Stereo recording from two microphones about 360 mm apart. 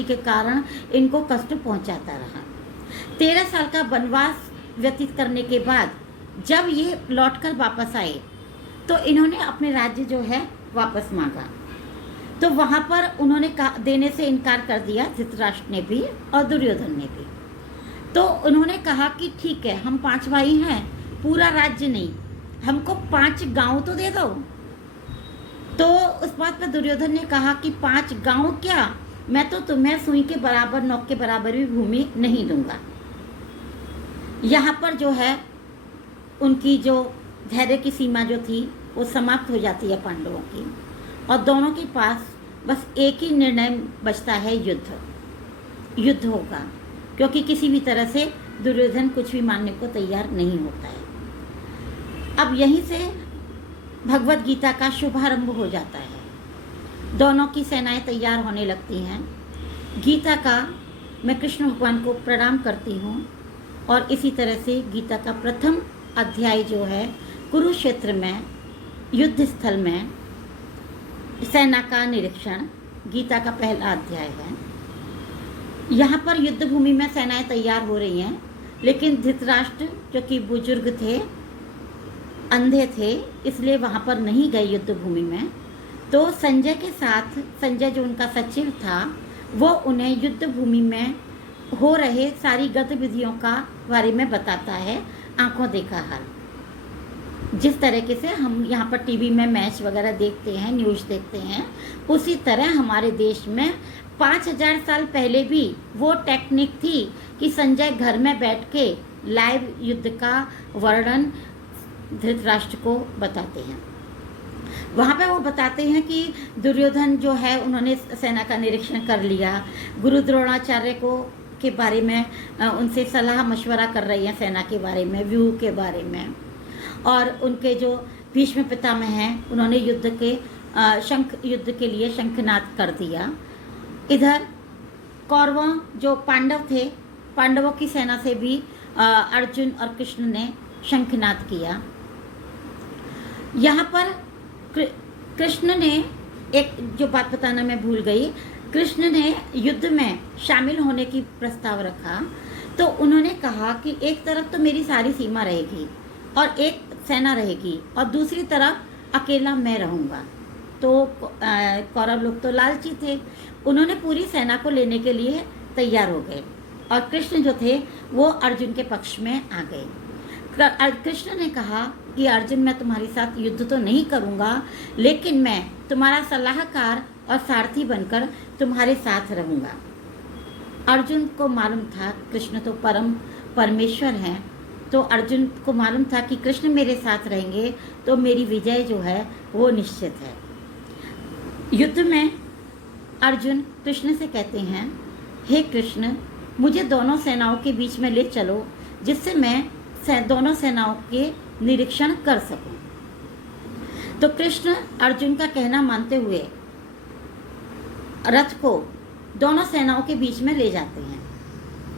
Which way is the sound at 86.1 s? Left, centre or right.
Centre.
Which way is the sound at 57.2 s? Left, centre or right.
Centre.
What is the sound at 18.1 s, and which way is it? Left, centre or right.
A woman's voice, centre.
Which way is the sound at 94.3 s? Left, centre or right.
Centre.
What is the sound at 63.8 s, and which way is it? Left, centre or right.
A woman's voice, centre.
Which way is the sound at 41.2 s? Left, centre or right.
Centre.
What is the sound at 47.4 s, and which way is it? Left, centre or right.
A woman's voice, centre.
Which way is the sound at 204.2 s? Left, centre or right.
Centre.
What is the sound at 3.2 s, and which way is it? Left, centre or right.
A woman's voice, centre.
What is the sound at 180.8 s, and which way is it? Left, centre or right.
A woman's voice, centre.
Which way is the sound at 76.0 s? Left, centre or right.
Centre.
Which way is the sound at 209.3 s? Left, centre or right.
Centre.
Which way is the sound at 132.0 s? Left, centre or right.
Centre.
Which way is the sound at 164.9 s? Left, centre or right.
Centre.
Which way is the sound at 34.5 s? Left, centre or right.
Centre.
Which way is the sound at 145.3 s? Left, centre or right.
Centre.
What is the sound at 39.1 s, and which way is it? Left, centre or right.
A woman's voice, centre.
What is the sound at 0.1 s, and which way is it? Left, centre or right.
A woman's voice, centre.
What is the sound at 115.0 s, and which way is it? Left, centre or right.
A woman's voice, centre.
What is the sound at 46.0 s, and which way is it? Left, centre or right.
A woman's voice, centre.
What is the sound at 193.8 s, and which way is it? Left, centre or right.
A woman's voice, centre.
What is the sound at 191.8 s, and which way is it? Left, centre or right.
A woman's voice, centre.